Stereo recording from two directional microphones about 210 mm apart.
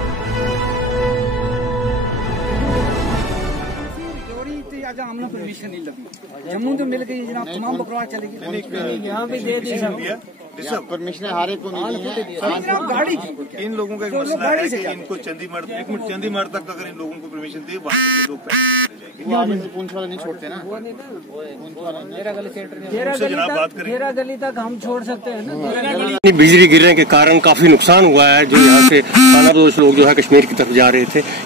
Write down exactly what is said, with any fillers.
आज हमने परमिशन नहीं लगी, जम्मू तो मिल गई जनाब, तमाम बकवास चलेगी, यहाँ भी दे दी परमिशन हारे को नहीं है। गाड़ी इन लोगों का एक मसला है कि इनको चंडीगढ़ एक मिनट चंडीगढ़ तक अगर इन लोगों को परमिशन दी वहाँ के लोग पुंछ वाला नहीं छोड़ते ना, जनाब बात करें तेरह गली तक हम छोड़ सकते हैं ना। बिजली गिरने के कारण काफी नुकसान हुआ है, जो यहाँ से खानाबदोश लोग जो है कश्मीर की तरफ जा रहे थे।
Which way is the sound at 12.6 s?
40° right (ahead or behind).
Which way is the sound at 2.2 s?
Centre (ahead or behind).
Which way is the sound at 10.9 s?
5° left (ahead or behind).